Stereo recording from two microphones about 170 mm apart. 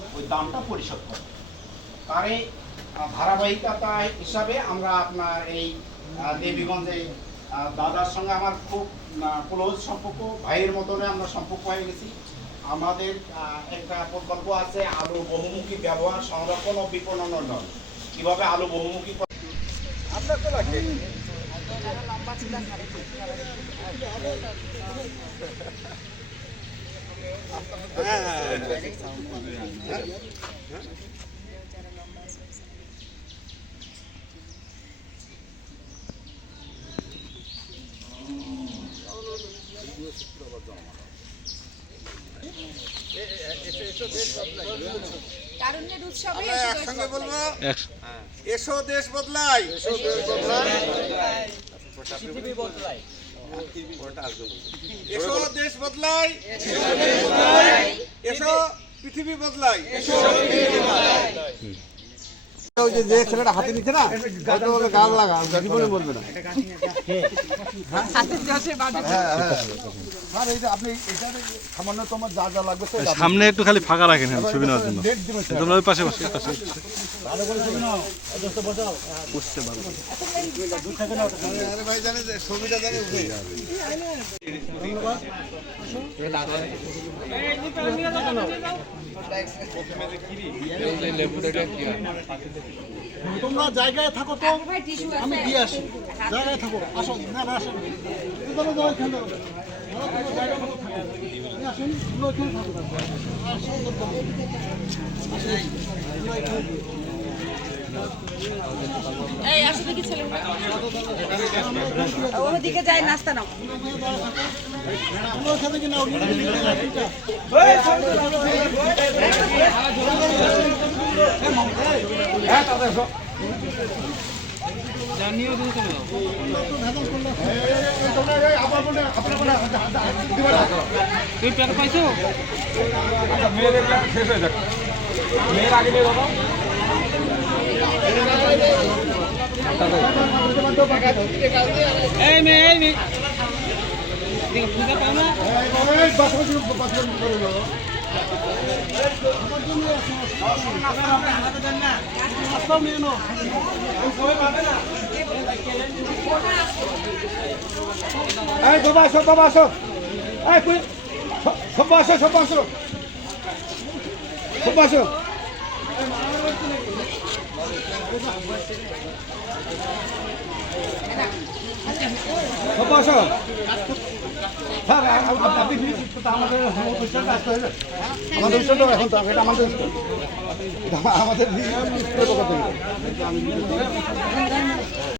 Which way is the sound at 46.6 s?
Centre (ahead or behind).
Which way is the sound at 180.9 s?
30° left (ahead or behind).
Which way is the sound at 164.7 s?
50° left (ahead or behind).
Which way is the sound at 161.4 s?
45° left (ahead or behind).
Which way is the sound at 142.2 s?
65° right (ahead or behind).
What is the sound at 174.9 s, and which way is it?
Speech, 40° left (ahead or behind).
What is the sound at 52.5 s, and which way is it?
Speech, 20° left (ahead or behind).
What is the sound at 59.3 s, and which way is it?
Speech, 15° right (ahead or behind).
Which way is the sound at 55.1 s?
5° right (ahead or behind).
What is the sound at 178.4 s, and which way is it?
Speech, 30° left (ahead or behind).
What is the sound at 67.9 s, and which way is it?
A man's voice, centre (ahead or behind).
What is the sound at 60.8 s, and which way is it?
Speech, 40° right (ahead or behind).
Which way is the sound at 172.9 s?
40° left (ahead or behind).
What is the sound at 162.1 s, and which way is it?
Speech, 40° left (ahead or behind).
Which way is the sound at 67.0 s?
30° right (ahead or behind).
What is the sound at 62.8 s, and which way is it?
Speech, 25° left (ahead or behind).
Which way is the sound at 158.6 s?
40° left (ahead or behind).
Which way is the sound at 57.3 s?
45° right (ahead or behind).